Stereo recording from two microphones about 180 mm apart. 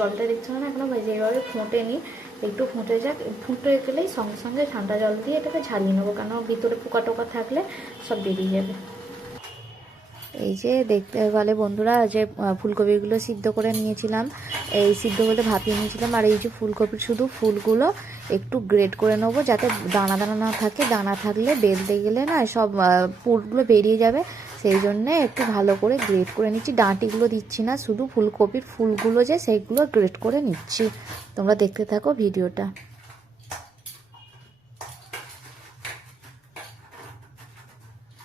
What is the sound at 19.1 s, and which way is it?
Speech, 10° right (ahead or behind).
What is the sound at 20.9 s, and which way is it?
A woman's voice, 15° right (ahead or behind).